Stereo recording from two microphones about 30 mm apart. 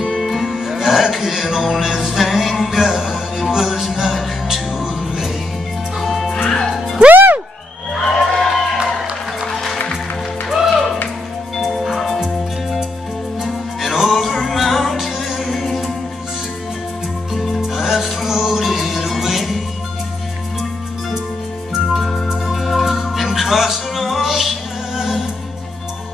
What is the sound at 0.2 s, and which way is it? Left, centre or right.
Music, centre.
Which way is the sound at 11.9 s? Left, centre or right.
Centre.